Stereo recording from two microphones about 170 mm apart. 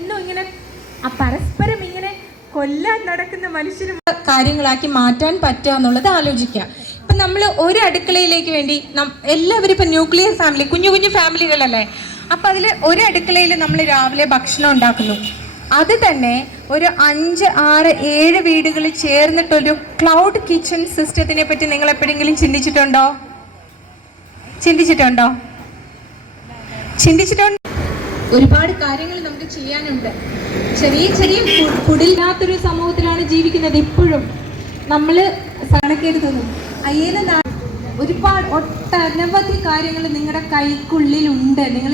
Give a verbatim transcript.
ഇന്നും ഇങ്ങനെ ആ പരസ്പരം ഇങ്ങനെ കൊല്ലാൻ നടക്കുന്ന മനുഷ്യരും കാര്യങ്ങളാക്കി മാറ്റാൻ പറ്റുക എന്നുള്ളത് ആലോചിക്കുക. ഇപ്പം നമ്മൾ ഒരു അടുക്കളയിലേക്ക് വേണ്ടി എല്ലാവരും ഇപ്പം ന്യൂക്ലിയർ ഫാമിലി, കുഞ്ഞു കുഞ്ഞു ഫാമിലികളല്ലേ, അപ്പം അതിൽ ഒരു അടുക്കളയിൽ നമ്മൾ രാവിലെ ഭക്ഷണം ഉണ്ടാക്കുന്നു. അത് തന്നെ ഒരു അഞ്ച് ആറ് ഏഴ് വീടുകൾ ചേർന്നിട്ടൊരു ക്ലൗഡ് കിച്ചൺ സിസ്റ്റത്തിനെ പറ്റി നിങ്ങൾ എപ്പോഴെങ്കിലും ചിന്തിച്ചിട്ടുണ്ടോ? ചിന്തിച്ചിട്ടുണ്ടോ? ചിന്തിച്ചിട്ടുണ്ടോ? ഒരുപാട് കാര്യങ്ങൾ നമുക്ക് ചെയ്യാനുണ്ട്. ചെറിയ ചെറിയ കുടില്ലാത്തൊരു സമൂഹത്തിലാണ് ജീവിക്കുന്നത്. ഇപ്പോഴും നമ്മൾ കണക്കെടുത്തതും അയ്യേനെ ഒരുപാട് ഒട്ടനവധി കാര്യങ്ങൾ നിങ്ങളുടെ കൈക്കുള്ളിലുണ്ട്. നിങ്ങൾ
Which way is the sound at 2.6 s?
15° right (ahead or behind).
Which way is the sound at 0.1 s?
25° right (ahead or behind).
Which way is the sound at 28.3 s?
65° right (ahead or behind).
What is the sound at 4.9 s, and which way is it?
A woman's voice, 15° left (ahead or behind).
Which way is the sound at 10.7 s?
35° left (ahead or behind).